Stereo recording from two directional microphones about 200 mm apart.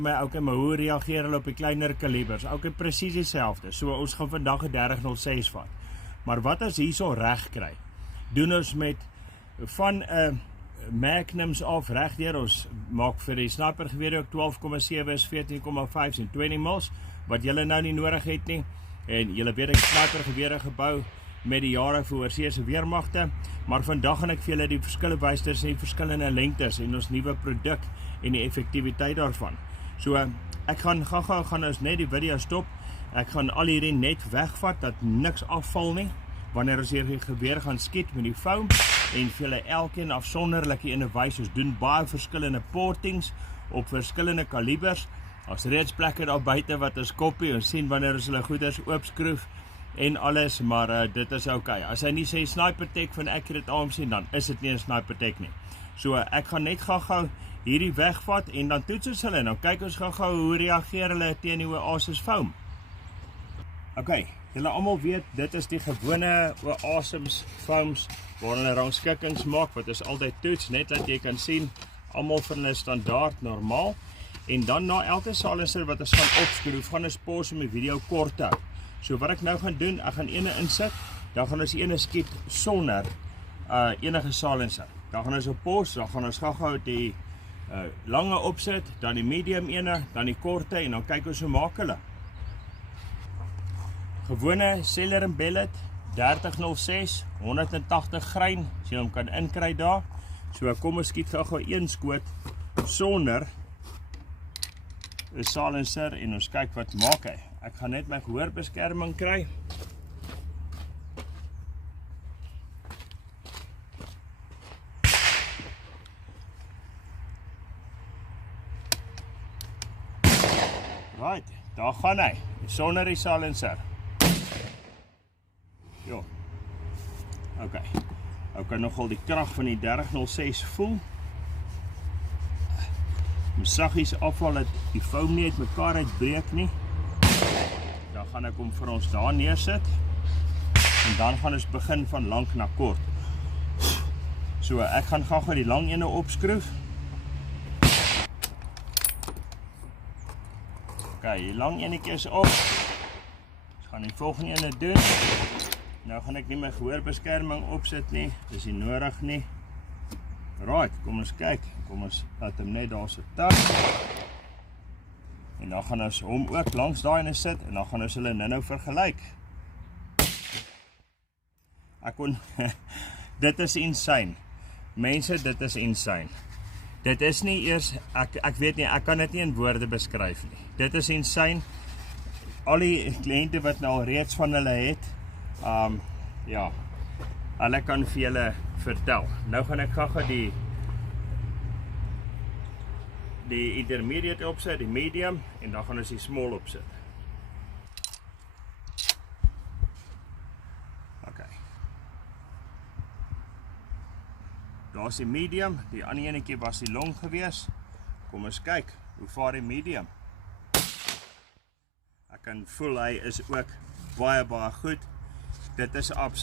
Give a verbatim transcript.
Okay, maar hoe reageer hulle op die kleiner kalibers? Okay, presies dieselfde. So ons gaan vandag 'n dertig nul ses vat. Maar wat as hierso reg kry? Doen ons met van 'n uh, Magnums af reg deur, ons maak vir die sniper geweer ook twaalf komma sewe is veertien komma vyf en twintig mils wat julle nou nie nodig het nie. En julle weet ek sniper gewere gebou met die jare vir oorseese weermagte, maar vandag gaan ek vir julle die verskille wys tussen die verskillende lengtes en ons nuwe produk en die effektiwiteit daarvan. So ek gaan gou-gou gaan ons net die video stop. Ek gaan al hierdie net wegvat dat niks afval nie wanneer ons hierdie geweer gaan skiet met die foam en vir julle elkeen afsonderlik ene wys. Ons doen baie verskillende portings op verskillende kalibers. Ons reeds plekke daar buite wat ons kopie, ons sien wanneer ons hulle goeders oopskroef en alles, maar uh, dit is okay. As hy nie sê Snipertech van Accurate Arms sien, dan is dit nie 'n Snipertech nie. So uh, ek gaan net gou-gou hierdie wegvat en dan toets ons hulle en dan kyk ons gou-gou hoe reageer hulle teen die Oasis foam. Okay, julle almal weet dit is die gewone Oasis foams waar hulle rangskikkings maak wat is altyd toets, net dat jy kan sien almal van hulle standaard normaal. En dan na elke silencer wat ons gaan opskroef, gaan ons pause om die video kort te hou. So wat ek nou gaan doen, ek gaan ene insit, dan gaan ons ene skiet sonder uh, enige silencer. Dan gaan ons op pause, dan gaan ons gou-gou die uh, lange opsit, dan die medium ene, dan die korte en dan kyk ons hoe maak hulle. Gewone Celeron en Bellet dertig nul ses, honderd en tagtig grein, as jy hom kan inkry daar. So kom ons skiet gou-gou een skoot sonder 'n silencer en ons kyk wat maak hy. Ek gaan net my gehoorbeskerming kry. Right, daar gaan hy, sonder die silencer. Jo. Okay. Ek kan nogal die krag van die dertig nul ses voel. Om saggies afval dat die foam nie uit mekaar uitbreek nie. Dan gaan ek hom vir ons daar neersit. En dan gaan ons begin van lank na kort. So ek gaan gou-gou die lang ene opskroef. Ok, die lang enetjie is op. Ons gaan die volgende ene doen. Nou gaan ek nie my gehoorbeskerming opsit nie. Dis nie nodig nie. Right, kom ons kyk. Kom ons laat hom net daar sit tak. En dan gaan ons hom ook langs daai ene sit en dan gaan ons hulle nou vergelyk. Ek kon dit is insane. Mense, dit is insane. Dit is nie eers ek ek weet nie, ek kan dit nie in woorde beskryf nie. Dit is insane. Al die kliënte wat nou al reeds van hulle het, um ja, hulle kan vir julle vertel. Nou gaan ek gou-gou die die intermediate opsit, die medium en dan gaan ons die small opsit. Ok. Daar is die medium, die ander enetjie was die long gewees. Kom ons kyk, hoe vaar die medium? Ek kan voel hy is ook baie baie goed. Dit is absoluut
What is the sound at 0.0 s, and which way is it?
Speech, 35° left (ahead or behind).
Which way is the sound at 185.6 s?
30° left (ahead or behind).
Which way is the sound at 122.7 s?
15° left (ahead or behind).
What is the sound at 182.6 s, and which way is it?
Speech, 25° left (ahead or behind).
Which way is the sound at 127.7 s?
5° left (ahead or behind).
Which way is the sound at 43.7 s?
35° left (ahead or behind).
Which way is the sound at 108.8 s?
25° left (ahead or behind).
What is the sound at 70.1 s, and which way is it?
Speech, 45° left (ahead or behind).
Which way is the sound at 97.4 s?
10° left (ahead or behind).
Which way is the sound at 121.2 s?
10° left (ahead or behind).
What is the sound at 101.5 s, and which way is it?
Speech, 20° left (ahead or behind).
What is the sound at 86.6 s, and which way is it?
Speech, 10° left (ahead or behind).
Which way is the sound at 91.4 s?
5° left (ahead or behind).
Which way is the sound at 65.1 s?
45° left (ahead or behind).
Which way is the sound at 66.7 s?
45° left (ahead or behind).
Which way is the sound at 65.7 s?
20° left (ahead or behind).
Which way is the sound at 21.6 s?
40° left (ahead or behind).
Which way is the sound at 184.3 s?
20° left (ahead or behind).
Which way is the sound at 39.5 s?
35° left (ahead or behind).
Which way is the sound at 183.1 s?
35° left (ahead or behind).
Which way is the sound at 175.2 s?
40° left (ahead or behind).